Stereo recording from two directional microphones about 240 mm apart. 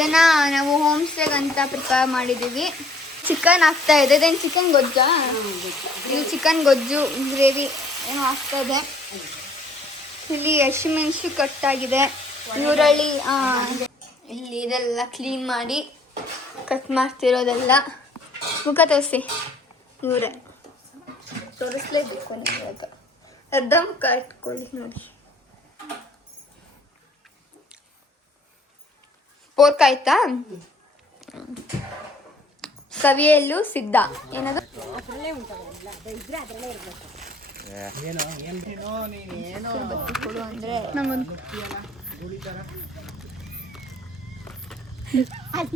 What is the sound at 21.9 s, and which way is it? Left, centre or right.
Speech, centre.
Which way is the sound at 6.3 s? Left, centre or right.
Centre.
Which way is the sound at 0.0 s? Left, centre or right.
Centre.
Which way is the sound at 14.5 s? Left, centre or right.
Centre.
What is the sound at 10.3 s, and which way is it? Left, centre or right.
Speech, centre.